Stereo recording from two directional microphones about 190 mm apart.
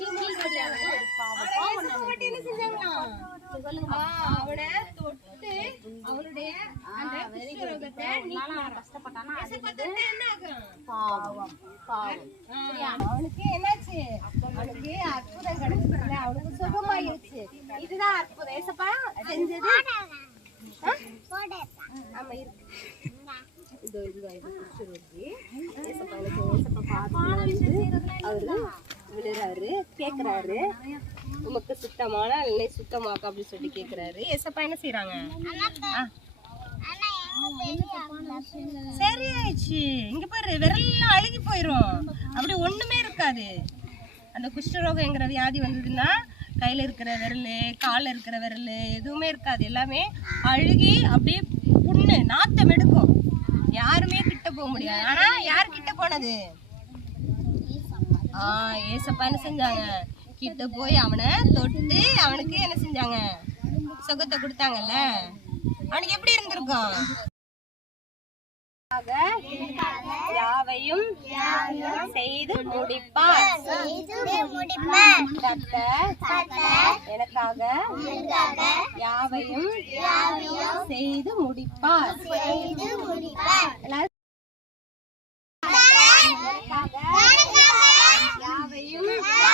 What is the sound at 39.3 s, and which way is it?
Speech, 35° right (ahead or behind).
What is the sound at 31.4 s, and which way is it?
Speech, 20° right (ahead or behind).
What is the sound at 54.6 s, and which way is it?
Speech, 5° right (ahead or behind).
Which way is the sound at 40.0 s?
5° right (ahead or behind).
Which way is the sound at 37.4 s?
Centre (ahead or behind).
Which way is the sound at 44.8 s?
10° right (ahead or behind).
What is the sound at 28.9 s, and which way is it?
Speech, 35° right (ahead or behind).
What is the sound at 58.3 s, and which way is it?
Speech, 10° right (ahead or behind).